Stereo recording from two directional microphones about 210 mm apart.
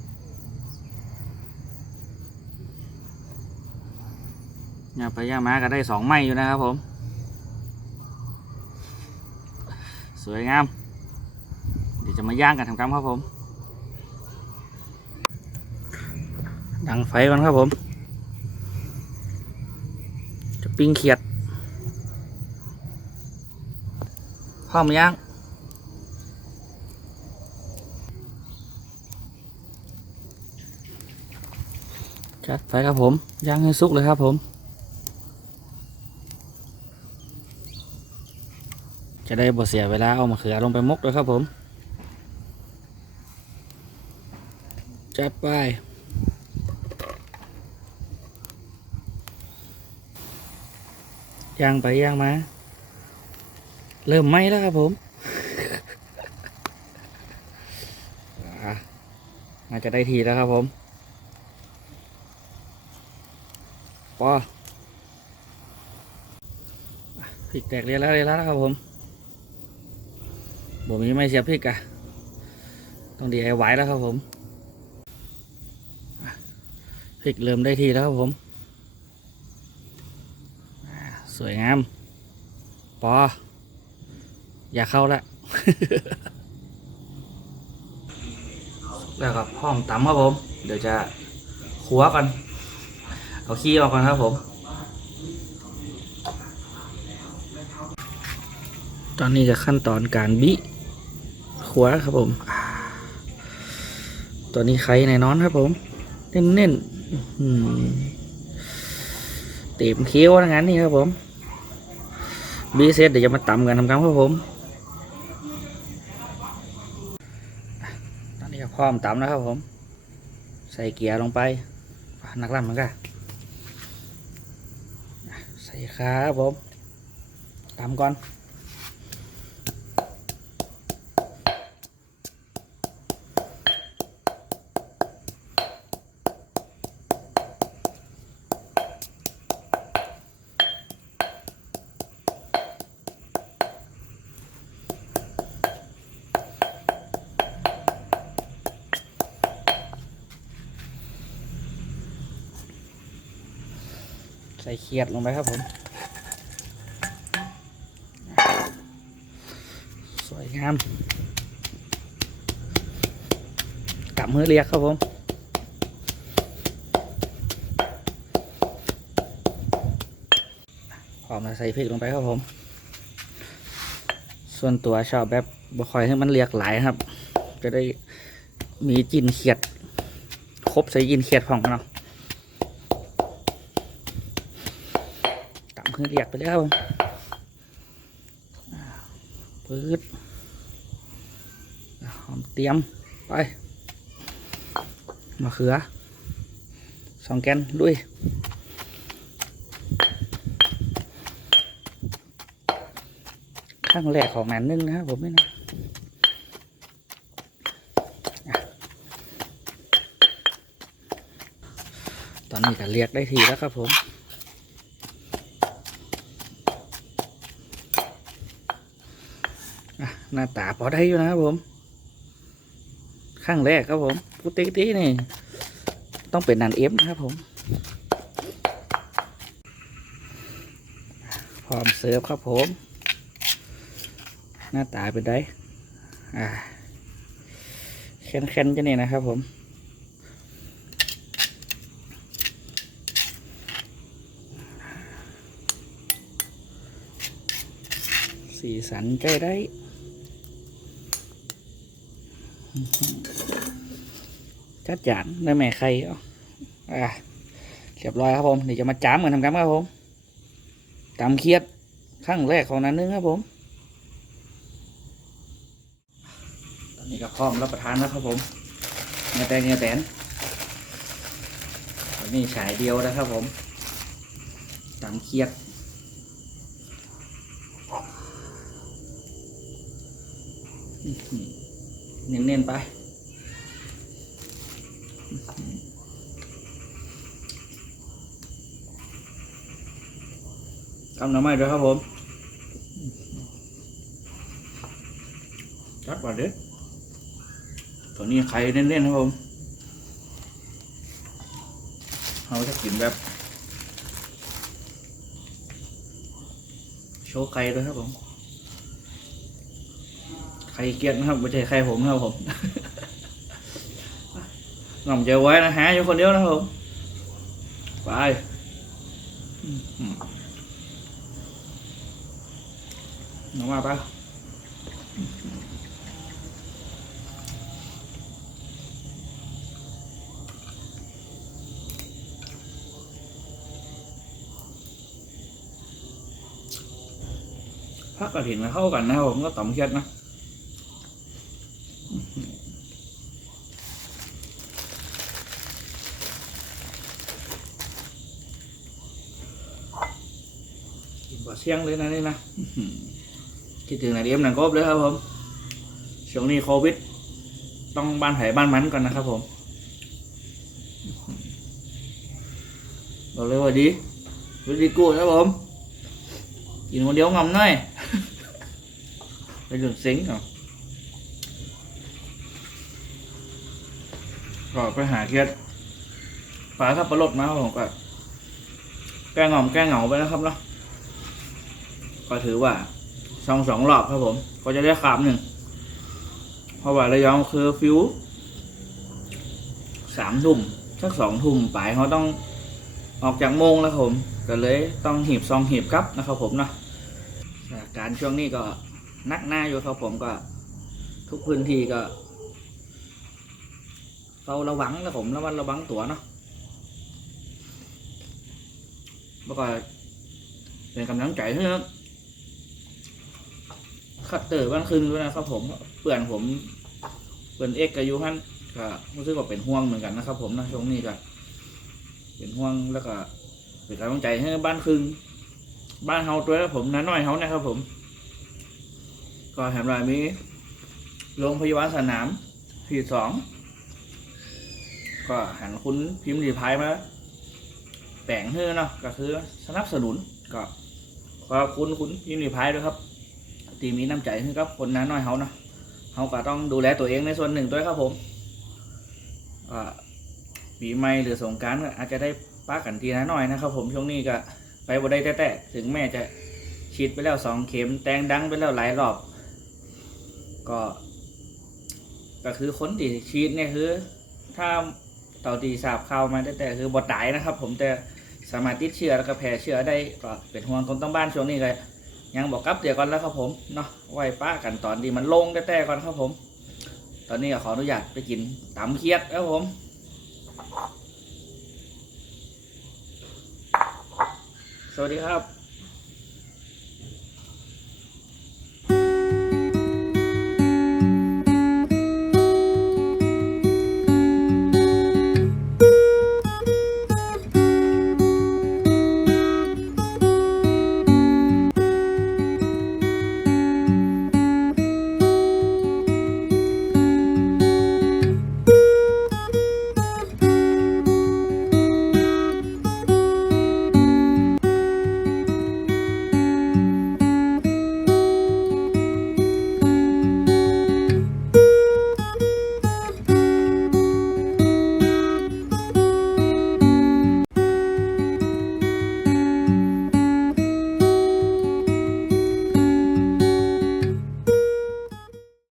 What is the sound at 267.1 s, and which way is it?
Speech, centre (ahead or behind).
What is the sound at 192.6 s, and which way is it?
Speech, 5° left (ahead or behind).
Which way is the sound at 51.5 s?
40° right (ahead or behind).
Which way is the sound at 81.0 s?
40° right (ahead or behind).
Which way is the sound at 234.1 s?
10° left (ahead or behind).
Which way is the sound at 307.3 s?
Centre (ahead or behind).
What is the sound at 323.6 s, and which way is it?
Speech, centre (ahead or behind).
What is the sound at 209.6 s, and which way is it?
Music, 10° right (ahead or behind).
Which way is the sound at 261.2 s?
Centre (ahead or behind).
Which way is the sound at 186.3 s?
5° right (ahead or behind).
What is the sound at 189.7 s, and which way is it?
Speech, 5° right (ahead or behind).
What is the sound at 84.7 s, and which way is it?
Speech, 40° right (ahead or behind).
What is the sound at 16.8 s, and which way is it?
Speech, centre (ahead or behind).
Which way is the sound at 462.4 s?
Centre (ahead or behind).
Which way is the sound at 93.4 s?
Centre (ahead or behind).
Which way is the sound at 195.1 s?
25° right (ahead or behind).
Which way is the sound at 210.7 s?
5° right (ahead or behind).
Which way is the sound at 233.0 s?
10° left (ahead or behind).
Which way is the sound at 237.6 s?
5° left (ahead or behind).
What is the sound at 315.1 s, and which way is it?
Speech, centre (ahead or behind).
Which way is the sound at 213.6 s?
5° left (ahead or behind).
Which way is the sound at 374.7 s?
Centre (ahead or behind).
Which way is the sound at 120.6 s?
Centre (ahead or behind).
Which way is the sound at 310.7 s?
5° right (ahead or behind).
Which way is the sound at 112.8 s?
Centre (ahead or behind).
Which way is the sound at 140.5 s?
10° right (ahead or behind).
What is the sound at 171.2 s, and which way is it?
Speech, 5° right (ahead or behind).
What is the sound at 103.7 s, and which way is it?
Snort, centre (ahead or behind).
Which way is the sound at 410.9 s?
Centre (ahead or behind).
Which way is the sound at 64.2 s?
40° right (ahead or behind).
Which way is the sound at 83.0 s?
40° right (ahead or behind).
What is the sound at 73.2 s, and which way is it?
Speech, 45° right (ahead or behind).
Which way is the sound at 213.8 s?
5° right (ahead or behind).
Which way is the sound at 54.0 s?
40° right (ahead or behind).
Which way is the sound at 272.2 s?
Centre (ahead or behind).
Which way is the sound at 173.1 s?
Centre (ahead or behind).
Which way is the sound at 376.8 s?
Centre (ahead or behind).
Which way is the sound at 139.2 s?
5° right (ahead or behind).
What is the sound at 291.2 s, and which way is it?
Speech, 5° right (ahead or behind).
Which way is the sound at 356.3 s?
Centre (ahead or behind).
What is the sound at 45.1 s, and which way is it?
Speech, 30° right (ahead or behind).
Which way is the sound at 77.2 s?
40° right (ahead or behind).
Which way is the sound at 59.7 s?
40° right (ahead or behind).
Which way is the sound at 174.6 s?
5° left (ahead or behind).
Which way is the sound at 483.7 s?
10° right (ahead or behind).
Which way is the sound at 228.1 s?
5° right (ahead or behind).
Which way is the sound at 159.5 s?
Centre (ahead or behind).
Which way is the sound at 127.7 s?
20° right (ahead or behind).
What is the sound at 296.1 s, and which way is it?
Cricket, centre (ahead or behind).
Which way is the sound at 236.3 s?
5° left (ahead or behind).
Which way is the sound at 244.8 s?
5° left (ahead or behind).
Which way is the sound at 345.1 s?
5° right (ahead or behind).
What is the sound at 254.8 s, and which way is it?
Speech, 10° left (ahead or behind).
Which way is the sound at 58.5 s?
35° right (ahead or behind).